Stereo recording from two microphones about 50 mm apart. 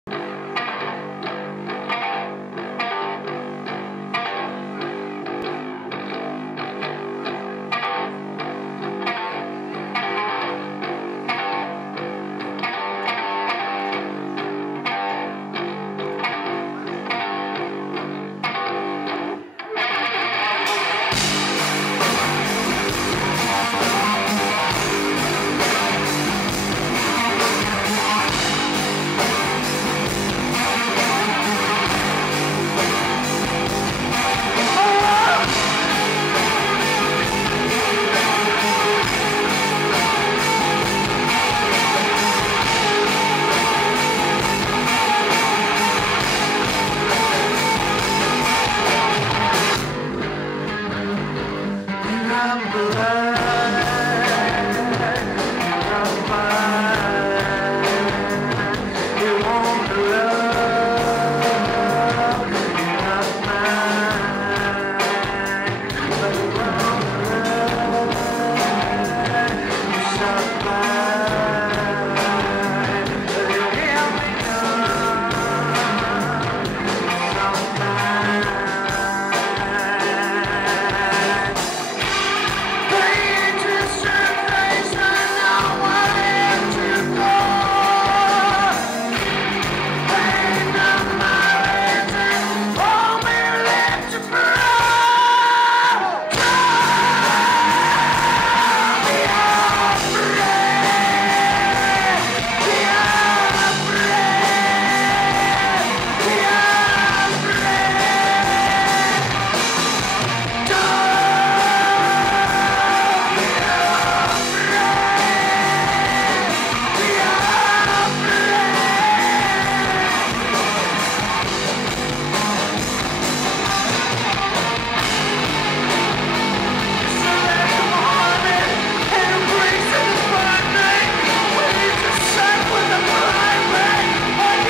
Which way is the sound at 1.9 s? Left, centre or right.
Left.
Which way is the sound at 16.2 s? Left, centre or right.
Left.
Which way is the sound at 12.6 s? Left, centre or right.
Left.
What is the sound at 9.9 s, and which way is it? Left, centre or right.
Music, left.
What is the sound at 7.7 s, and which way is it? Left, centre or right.
Music, left.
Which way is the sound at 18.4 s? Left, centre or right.
Left.